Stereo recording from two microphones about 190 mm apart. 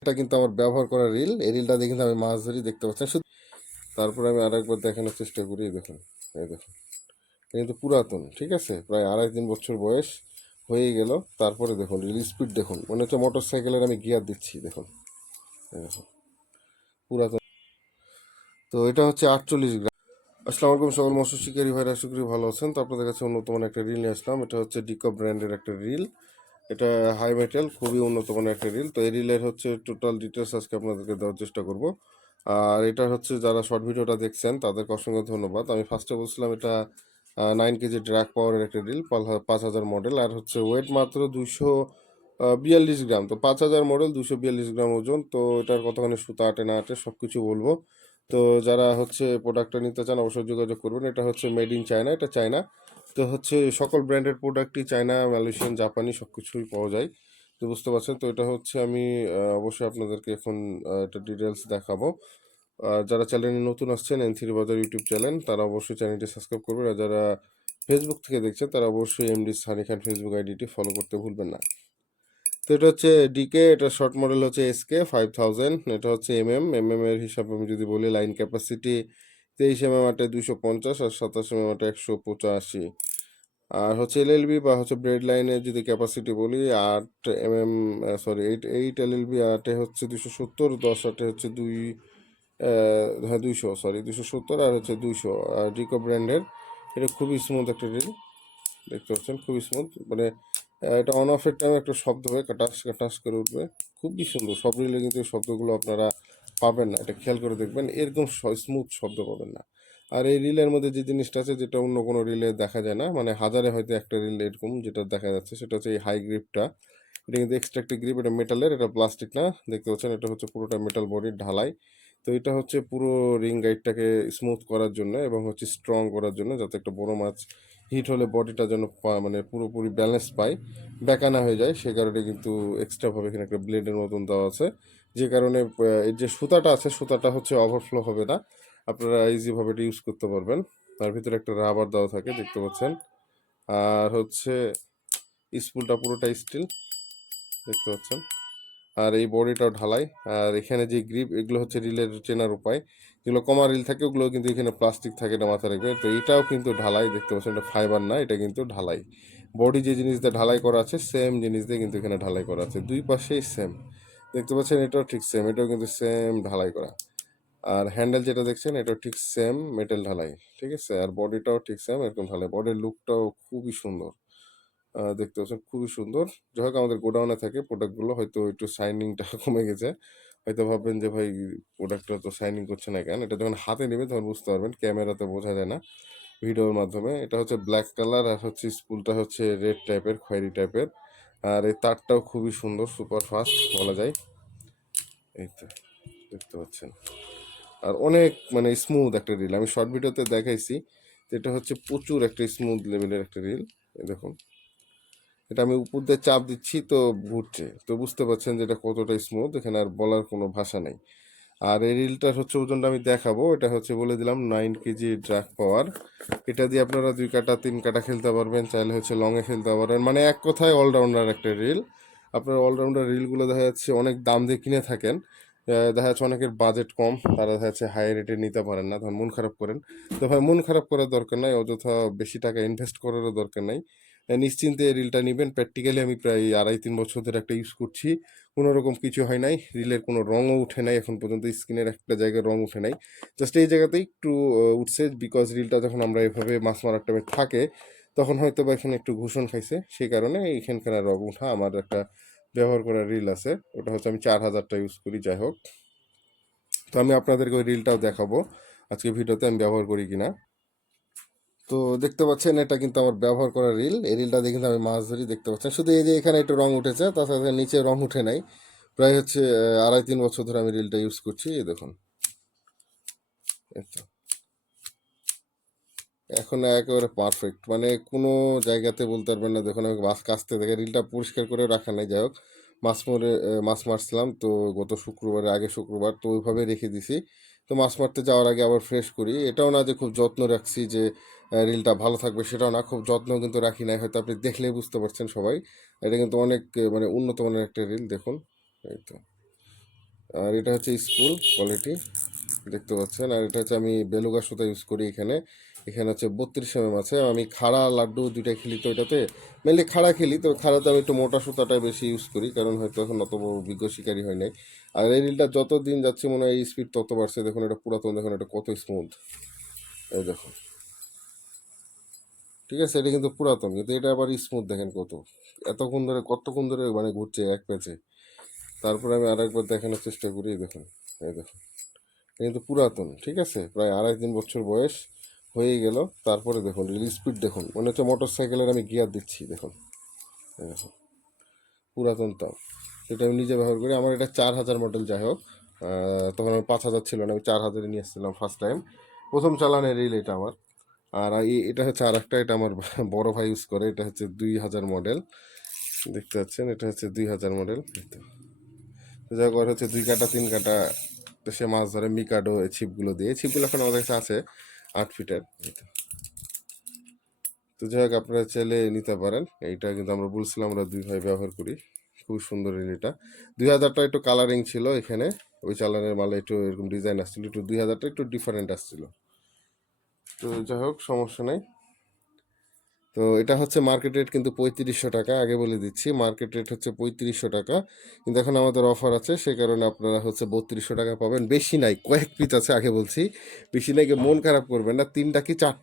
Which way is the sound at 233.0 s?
40° left (ahead or behind).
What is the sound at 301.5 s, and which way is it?
Speech, 45° left (ahead or behind).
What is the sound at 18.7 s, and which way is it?
Speech, 30° left (ahead or behind).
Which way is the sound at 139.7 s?
40° left (ahead or behind).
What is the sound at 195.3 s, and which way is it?
Speech, 40° left (ahead or behind).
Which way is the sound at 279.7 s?
30° left (ahead or behind).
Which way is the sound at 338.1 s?
50° left (ahead or behind).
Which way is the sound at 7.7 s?
35° left (ahead or behind).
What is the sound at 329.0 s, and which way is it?
Speech, 30° left (ahead or behind).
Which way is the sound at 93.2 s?
40° left (ahead or behind).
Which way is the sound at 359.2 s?
45° left (ahead or behind).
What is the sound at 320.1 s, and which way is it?
Speech, 25° left (ahead or behind).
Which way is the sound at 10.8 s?
40° left (ahead or behind).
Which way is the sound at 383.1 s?
35° left (ahead or behind).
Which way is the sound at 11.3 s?
25° left (ahead or behind).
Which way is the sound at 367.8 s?
35° left (ahead or behind).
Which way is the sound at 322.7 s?
25° left (ahead or behind).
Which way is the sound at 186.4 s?
40° left (ahead or behind).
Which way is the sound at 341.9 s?
35° left (ahead or behind).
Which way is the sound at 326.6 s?
30° left (ahead or behind).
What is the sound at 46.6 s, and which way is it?
Speech, 40° left (ahead or behind).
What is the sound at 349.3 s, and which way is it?
A man's voice, 25° left (ahead or behind).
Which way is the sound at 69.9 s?
35° left (ahead or behind).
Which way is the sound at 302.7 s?
30° left (ahead or behind).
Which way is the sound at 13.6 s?
45° left (ahead or behind).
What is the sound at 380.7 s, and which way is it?
Speech, 30° left (ahead or behind).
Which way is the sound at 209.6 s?
35° left (ahead or behind).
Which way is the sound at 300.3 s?
35° left (ahead or behind).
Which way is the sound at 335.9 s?
30° left (ahead or behind).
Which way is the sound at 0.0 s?
30° left (ahead or behind).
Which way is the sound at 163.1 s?
35° left (ahead or behind).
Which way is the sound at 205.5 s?
40° left (ahead or behind).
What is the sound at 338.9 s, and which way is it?
Speech, 30° left (ahead or behind).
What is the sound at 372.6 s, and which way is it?
Speech, 45° left (ahead or behind).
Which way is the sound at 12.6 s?
35° left (ahead or behind).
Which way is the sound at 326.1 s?
5° left (ahead or behind).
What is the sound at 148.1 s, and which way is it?
Speech, 20° left (ahead or behind).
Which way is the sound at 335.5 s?
45° left (ahead or behind).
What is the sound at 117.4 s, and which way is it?
Speech, 35° left (ahead or behind).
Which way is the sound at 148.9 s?
35° left (ahead or behind).